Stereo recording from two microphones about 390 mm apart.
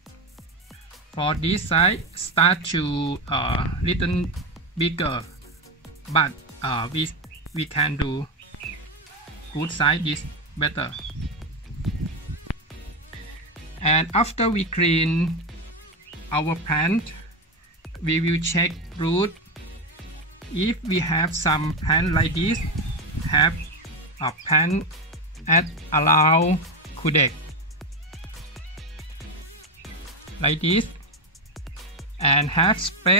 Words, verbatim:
For this side, start to uh, little bigger, but uh, we we can do good side this better. And after we clean our plant, we will check root. If we have some plant like this, have a plant at around Kudek like this, and have spread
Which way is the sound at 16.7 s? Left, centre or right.
Centre.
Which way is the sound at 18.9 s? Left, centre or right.
Centre.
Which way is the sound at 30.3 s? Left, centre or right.
Centre.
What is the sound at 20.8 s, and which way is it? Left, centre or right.
Speech, centre.